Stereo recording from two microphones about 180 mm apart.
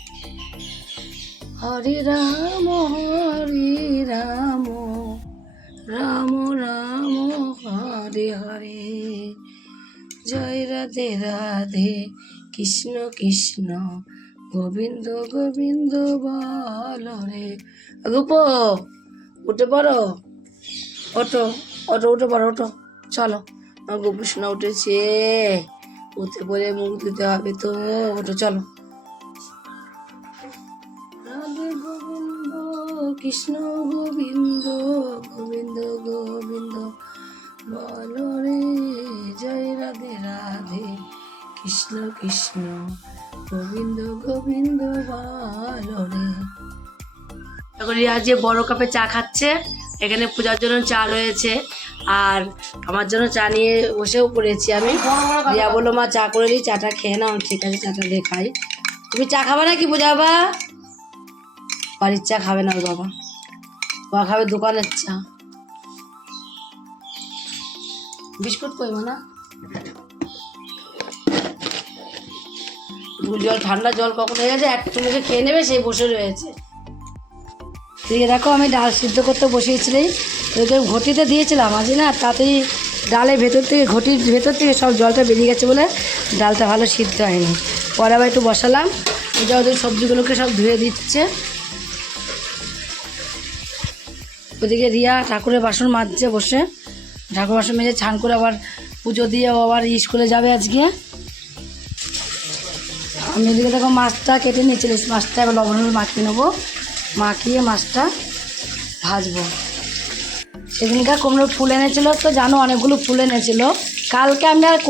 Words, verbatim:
হরে রাম হরে রাম রাম রাম হরে হরে। জয় রাধে রাধে কৃষ্ণ কৃষ্ণ গোবিন্দ গোবিন্দ বল রে। রূপ উঠে পড়ো, ওঠো ওঠো উঠে পড়ো, ওঠো চলো। আমার গোপুষ্ণা উঠেছে, উঠে পড়ে মুখ দিতে হবে তো, ওঠো চলো। রাধে গোবিন্দ কৃষ্ণ গোবিন্দ গোবিন্দ গোবিন্দ বল রে। জয় রাধে রাধে কৃষ্ণ কৃষ্ণ গোবিন্দ গোবিন্দ বল রে। এখন রিয়া যে বড় কাপে চা খাচ্ছে, এখানে পূজার জন্য চা রয়েছে আর আমার জন্য চা নিয়ে বসেও পড়েছি আমি। রিয়া বললো মা চা করে দিই, চাটা খেয়ে নাও। ঠিক আছে চাটা দিয়ে খাই। তুমি চা খাবে না কি পূজা বাবা? বাড়ির চা খাবে না বাবা, বাবা খাবে দোকানের চা। বিস্কুট কই না, জল ঠান্ডা জল কখন হয়ে গেছে, এক চুমুকে খেয়ে নেবে, সেই বসে রয়েছে। দিয়ে দেখো আমি ডাল সিদ্ধ করতে বসিয়েছিলাম, ওদের ঘটিতে দিয়েছিলাম আজ না, তাড়াতাড়ি ডালের ভেতর থেকে ঘটির ভেতর থেকে সব জলটা বেরিয়ে গেছে বলে ডালটা ভালো সিদ্ধ হয়নি। পরে আবার একটু বসালাম, এটা ওদের সবজিগুলোকে সব ধুয়ে দিচ্ছে। ওদিকে রিয়া ঠাকুরের বাসন মাজছে বসে, ঠাকুর বাসন মেজে ছান করে আবার পুজো দিয়ে আবার স্কুলে যাবে আজকে। আমি এদিকে দেখো মাছটা কেটে নিয়েছিল, মাছটা এবার লবণ হলুদ মাখিয়ে নেবো, মাখিয়ে মাছটা ভাজবো। সেদিনকার কুমড়োর ফুল এনেছিল তো জানো, অনেকগুলো ফুল এনেছিল। কালকে আমি আর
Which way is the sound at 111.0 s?
Centre (ahead or behind).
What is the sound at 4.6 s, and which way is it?
Music, centre (ahead or behind).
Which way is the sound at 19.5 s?
15° right (ahead or behind).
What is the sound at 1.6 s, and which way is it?
Music, 20° right (ahead or behind).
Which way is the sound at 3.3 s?
20° right (ahead or behind).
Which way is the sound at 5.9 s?
15° right (ahead or behind).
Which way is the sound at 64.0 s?
5° right (ahead or behind).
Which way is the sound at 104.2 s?
20° left (ahead or behind).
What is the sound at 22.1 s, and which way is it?
Music, 20° right (ahead or behind).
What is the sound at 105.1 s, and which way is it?
Speech, 5° left (ahead or behind).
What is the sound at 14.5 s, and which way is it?
Music, 5° right (ahead or behind).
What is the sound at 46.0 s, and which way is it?
Music, 10° right (ahead or behind).